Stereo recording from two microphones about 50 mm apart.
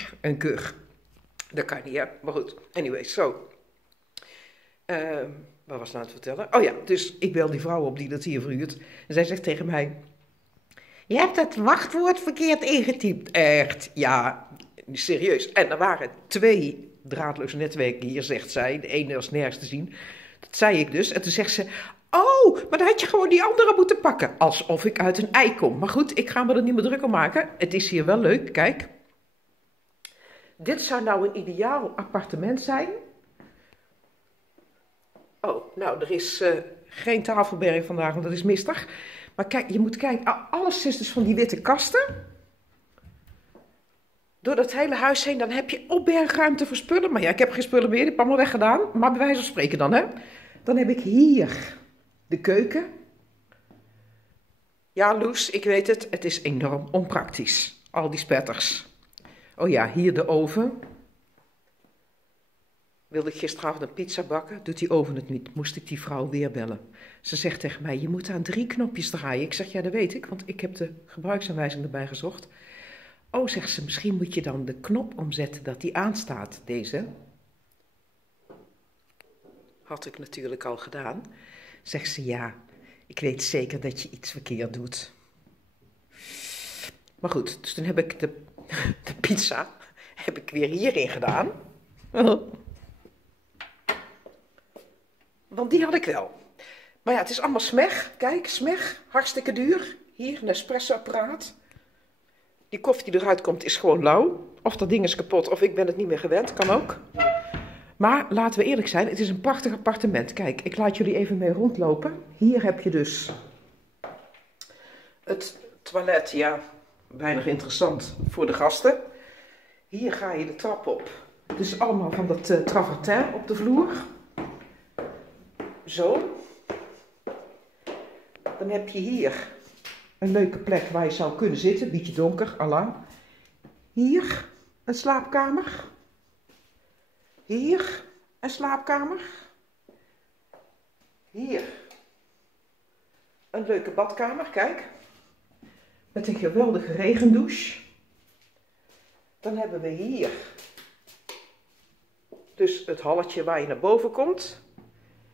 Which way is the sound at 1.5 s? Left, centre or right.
Centre.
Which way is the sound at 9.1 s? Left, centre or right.
Centre.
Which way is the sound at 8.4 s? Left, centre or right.
Right.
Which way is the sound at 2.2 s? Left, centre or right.
Right.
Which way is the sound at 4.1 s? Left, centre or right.
Centre.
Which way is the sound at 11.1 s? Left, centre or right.
Centre.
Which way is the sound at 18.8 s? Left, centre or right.
Right.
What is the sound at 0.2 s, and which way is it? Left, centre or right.
Speech, centre.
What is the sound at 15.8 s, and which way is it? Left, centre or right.
A man's voice, centre.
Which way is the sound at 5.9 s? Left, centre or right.
Centre.